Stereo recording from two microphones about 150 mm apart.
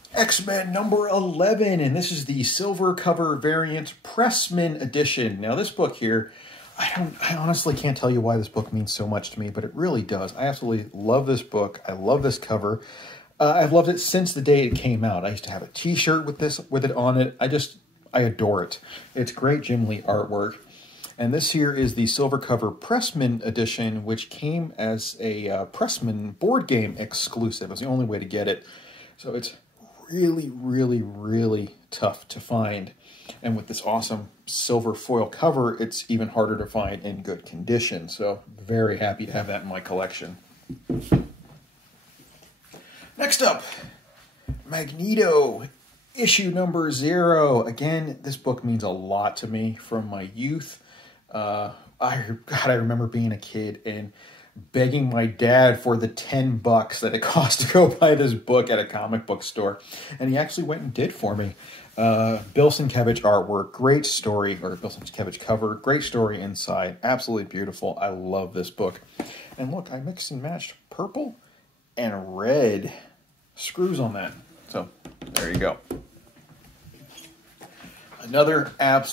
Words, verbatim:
X-Men number eleven, and this is the silver cover variant Pressman edition. Now this book here, I don't, I honestly can't tell you why this book means so much to me, but it really does. I absolutely love this book. I love this cover. Uh, I've loved it since the day it came out. I used to have a t-shirt with this, with it on it. I just, I adore it. It's great Jim Lee artwork. And this here is the silver cover Pressman edition, which came as a uh, Pressman board game exclusive. It was the only way to get it. So it's really, really, really tough to find. And with this awesome silver foil cover, it's even harder to find in good condition. So very happy to have that in my collection. Next up, Magneto, issue number zero. Again, this book means a lot to me from my youth. Uh, I, God, I remember being a kid and begging my dad for the ten bucks that it cost to go buy this book at a comic book store. And he actually went and did for me. Uh, Bill Sienkiewicz artwork, great story, or Bill Sienkiewicz cover, great story inside, absolutely beautiful. I love this book. And look, I mixed and matched purple and red screws on that. So there you go. Another absolute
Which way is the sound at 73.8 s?
45° left (ahead or behind).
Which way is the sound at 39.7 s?
35° left (ahead or behind).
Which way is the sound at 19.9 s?
40° left (ahead or behind).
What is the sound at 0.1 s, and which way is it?
Speech, 35° left (ahead or behind).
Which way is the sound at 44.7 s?
30° left (ahead or behind).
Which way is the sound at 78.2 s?
35° left (ahead or behind).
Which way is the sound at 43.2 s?
40° left (ahead or behind).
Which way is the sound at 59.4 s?
40° left (ahead or behind).